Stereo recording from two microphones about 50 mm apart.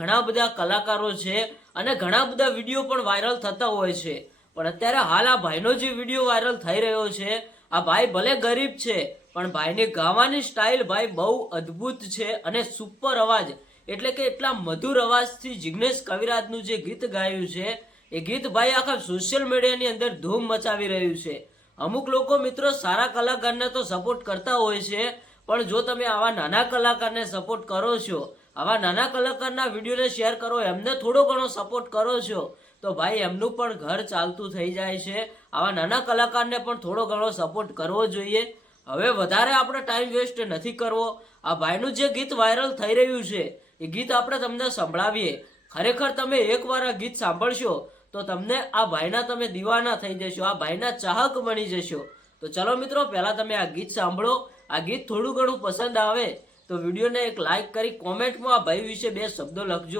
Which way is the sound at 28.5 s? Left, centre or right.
Left.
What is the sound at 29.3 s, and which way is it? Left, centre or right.
A man's voice, centre.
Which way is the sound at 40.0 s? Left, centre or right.
Centre.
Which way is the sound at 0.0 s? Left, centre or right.
Left.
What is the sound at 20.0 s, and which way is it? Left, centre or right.
A man's voice, left.